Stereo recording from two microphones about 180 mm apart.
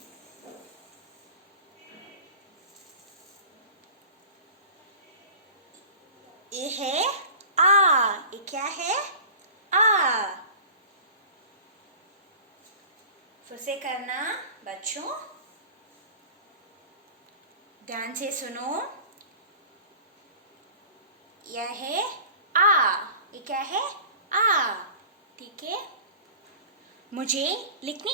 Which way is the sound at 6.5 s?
40° right (ahead or behind).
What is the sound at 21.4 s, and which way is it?
A woman's voice, 50° right (ahead or behind).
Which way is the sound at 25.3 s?
55° right (ahead or behind).